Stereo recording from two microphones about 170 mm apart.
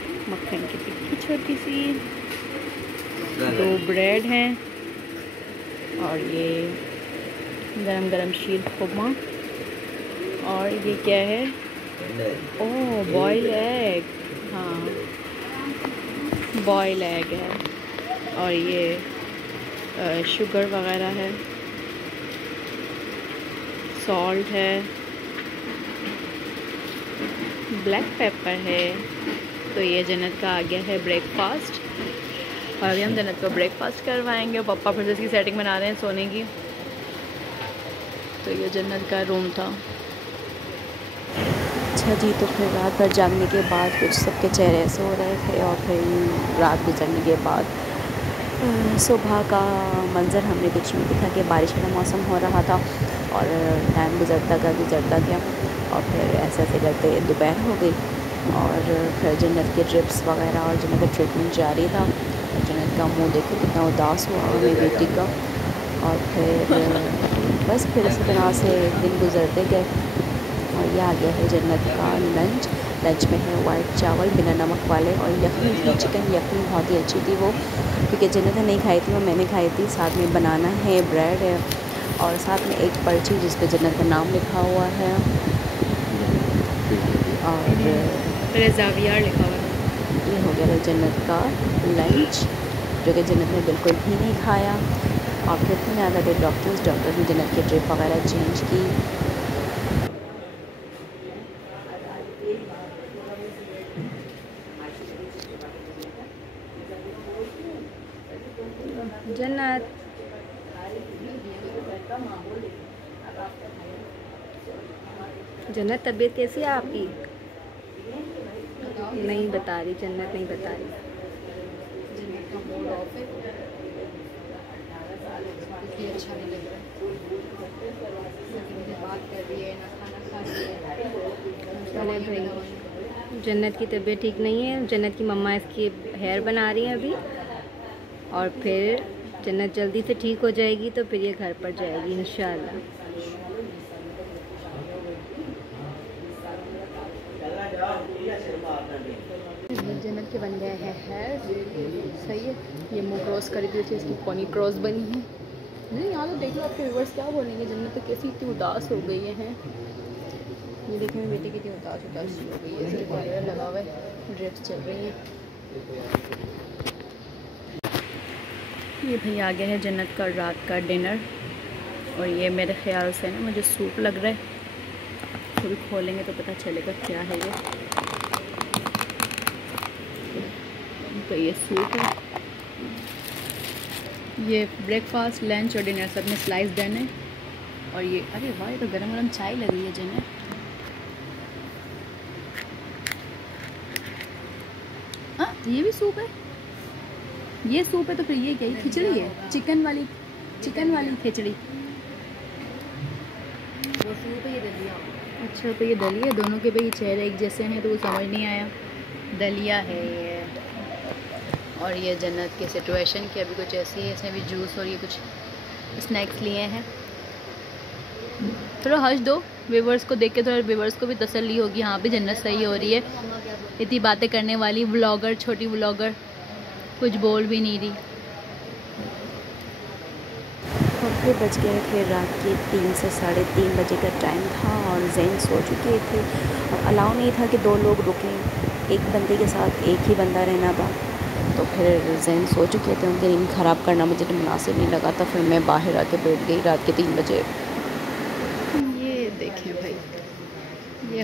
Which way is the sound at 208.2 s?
10° left (ahead or behind).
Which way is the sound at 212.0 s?
Centre (ahead or behind).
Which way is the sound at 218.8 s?
Centre (ahead or behind).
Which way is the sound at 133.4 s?
30° right (ahead or behind).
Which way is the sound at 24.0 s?
5° right (ahead or behind).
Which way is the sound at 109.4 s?
25° right (ahead or behind).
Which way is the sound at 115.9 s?
30° right (ahead or behind).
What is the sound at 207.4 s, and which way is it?
A woman's voice, 20° left (ahead or behind).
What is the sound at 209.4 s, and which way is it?
Speech, 5° right (ahead or behind).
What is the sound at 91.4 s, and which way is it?
Speech, centre (ahead or behind).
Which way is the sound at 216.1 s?
5° right (ahead or behind).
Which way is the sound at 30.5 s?
5° right (ahead or behind).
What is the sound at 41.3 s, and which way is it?
Speech, centre (ahead or behind).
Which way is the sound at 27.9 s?
5° right (ahead or behind).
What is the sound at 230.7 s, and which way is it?
Speech, centre (ahead or behind).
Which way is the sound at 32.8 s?
Centre (ahead or behind).